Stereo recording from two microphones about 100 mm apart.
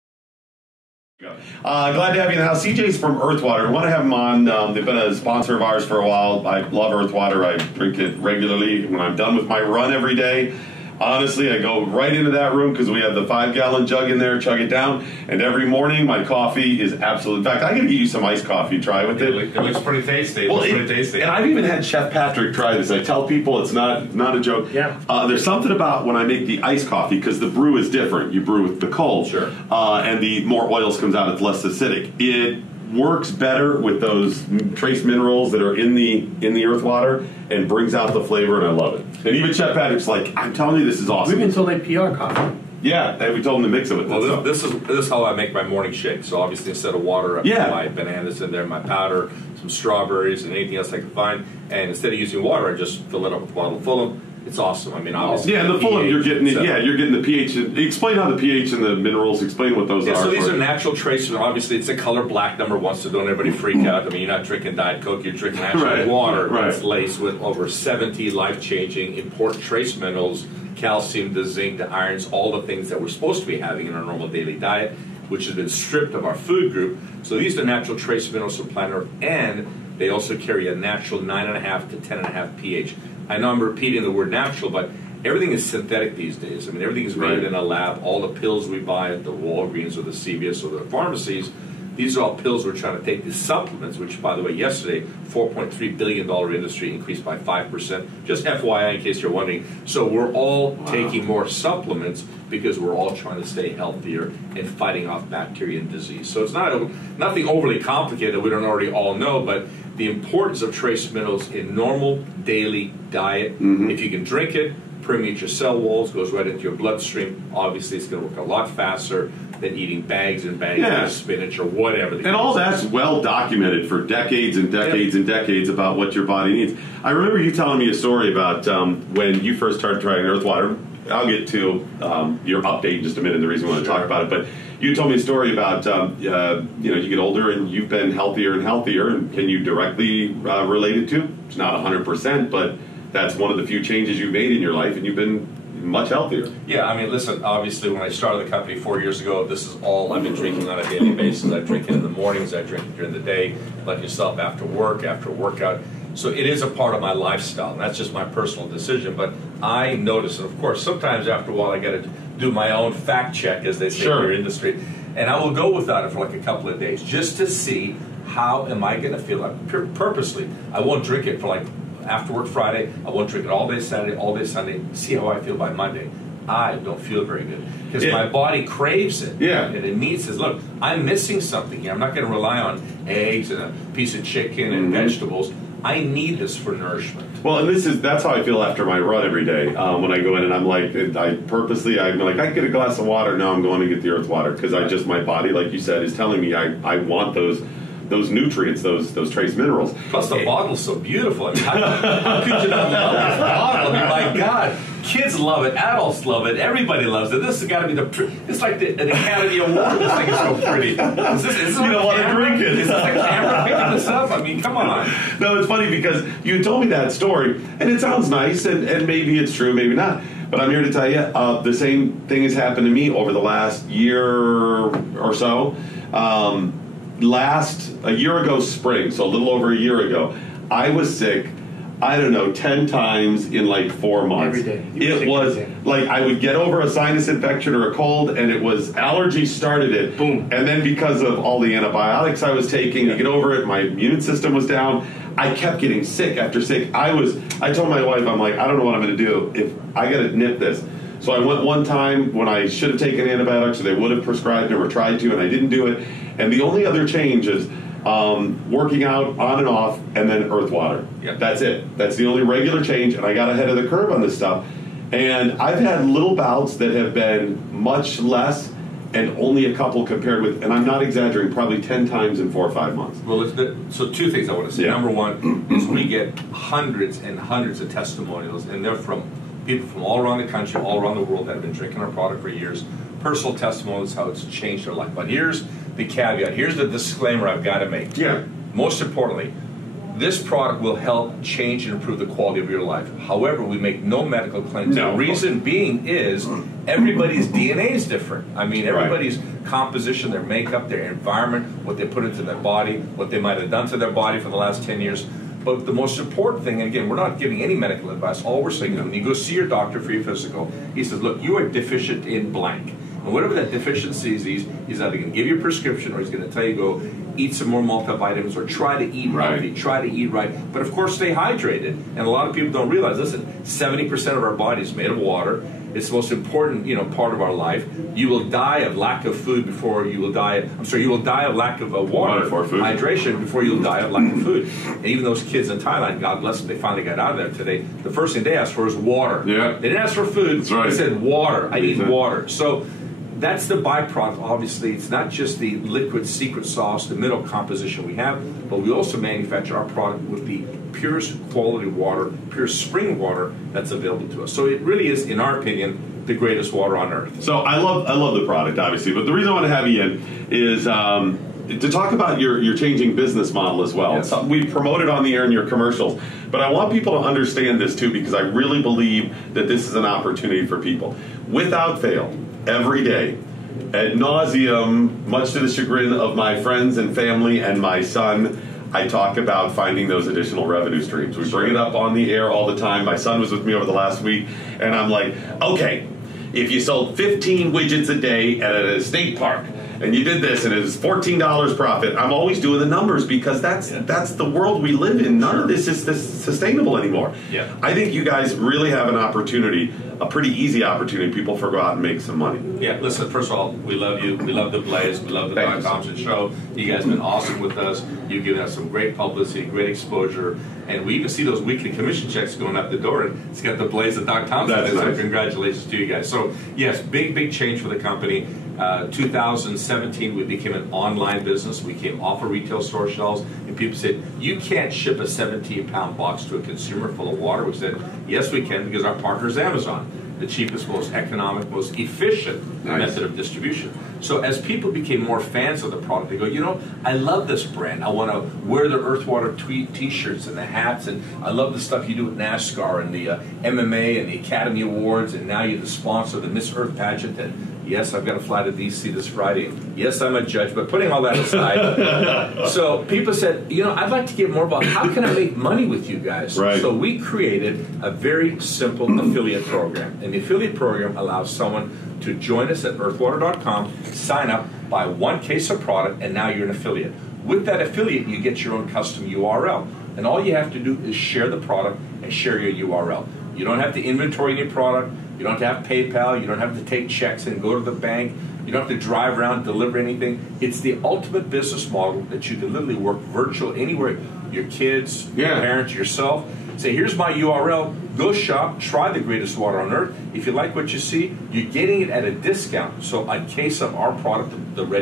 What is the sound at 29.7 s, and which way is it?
Speech, centre (ahead or behind).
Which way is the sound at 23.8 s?
5° left (ahead or behind).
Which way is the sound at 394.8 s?
5° right (ahead or behind).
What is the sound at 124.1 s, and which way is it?
Speech, 15° left (ahead or behind).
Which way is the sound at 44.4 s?
15° right (ahead or behind).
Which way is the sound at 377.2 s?
Centre (ahead or behind).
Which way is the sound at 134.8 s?
10° left (ahead or behind).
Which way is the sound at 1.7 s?
Centre (ahead or behind).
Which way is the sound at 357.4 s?
15° left (ahead or behind).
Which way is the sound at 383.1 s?
5° right (ahead or behind).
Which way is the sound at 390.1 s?
Centre (ahead or behind).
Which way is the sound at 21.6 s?
Centre (ahead or behind).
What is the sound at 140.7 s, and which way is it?
Speech, 10° left (ahead or behind).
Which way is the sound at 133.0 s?
10° left (ahead or behind).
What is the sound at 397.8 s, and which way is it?
A man's voice, centre (ahead or behind).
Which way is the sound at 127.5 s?
10° left (ahead or behind).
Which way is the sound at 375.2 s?
5° right (ahead or behind).